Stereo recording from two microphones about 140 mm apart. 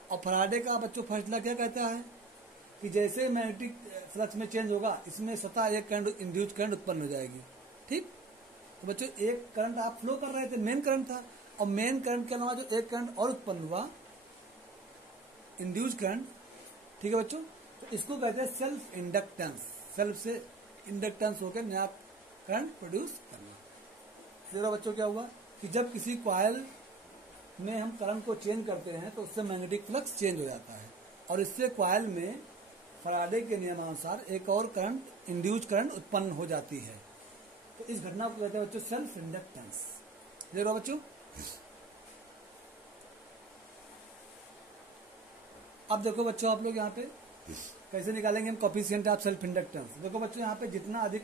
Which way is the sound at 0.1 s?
70° right (ahead or behind).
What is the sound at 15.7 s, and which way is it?
Speech, 85° right.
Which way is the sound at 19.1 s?
90° right.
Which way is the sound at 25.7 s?
65° right (ahead or behind).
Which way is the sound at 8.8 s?
75° right (ahead or behind).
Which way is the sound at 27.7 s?
45° right (ahead or behind).